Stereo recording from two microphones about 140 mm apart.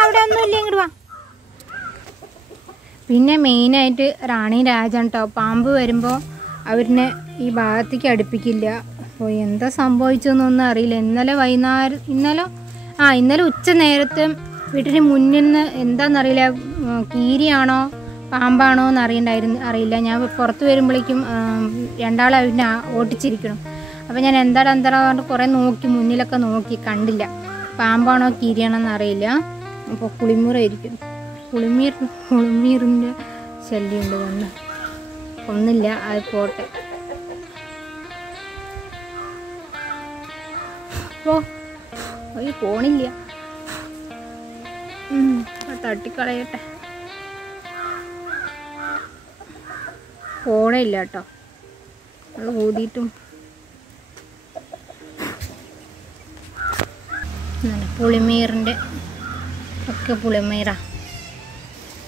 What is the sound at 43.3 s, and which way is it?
Music, centre (ahead or behind).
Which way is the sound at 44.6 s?
Centre (ahead or behind).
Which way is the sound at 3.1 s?
15° right (ahead or behind).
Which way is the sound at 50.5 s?
10° left (ahead or behind).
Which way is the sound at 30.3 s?
10° left (ahead or behind).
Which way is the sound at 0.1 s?
10° right (ahead or behind).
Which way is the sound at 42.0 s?
20° right (ahead or behind).